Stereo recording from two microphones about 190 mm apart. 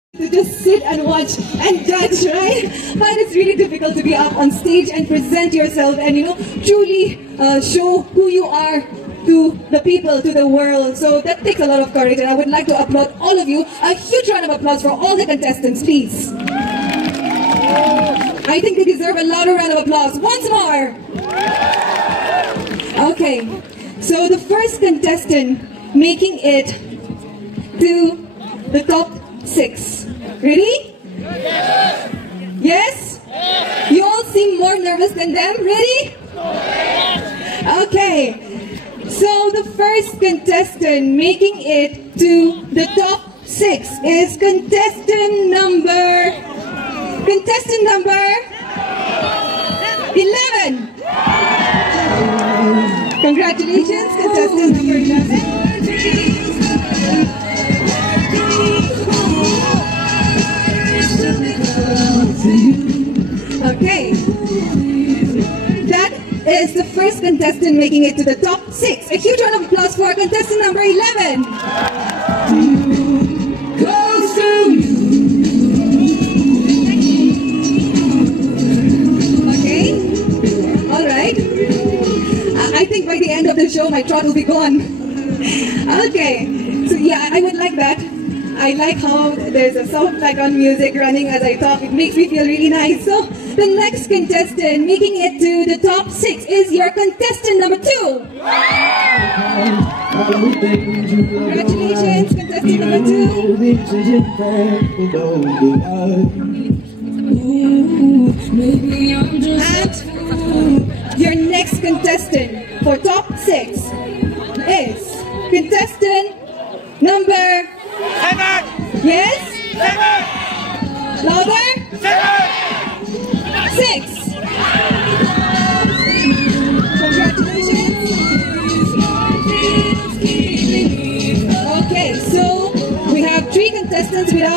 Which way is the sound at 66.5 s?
55° right (ahead or behind).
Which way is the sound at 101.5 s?
55° right (ahead or behind).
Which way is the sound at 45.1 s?
55° right (ahead or behind).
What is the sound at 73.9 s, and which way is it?
Music, 55° right (ahead or behind).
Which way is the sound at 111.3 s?
55° right (ahead or behind).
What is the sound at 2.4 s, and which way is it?
Speech, 45° right (ahead or behind).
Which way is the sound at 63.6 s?
55° right (ahead or behind).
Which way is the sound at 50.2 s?
55° right (ahead or behind).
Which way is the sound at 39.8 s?
50° right (ahead or behind).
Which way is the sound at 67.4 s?
55° right (ahead or behind).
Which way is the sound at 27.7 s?
50° right (ahead or behind).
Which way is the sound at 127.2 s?
50° right (ahead or behind).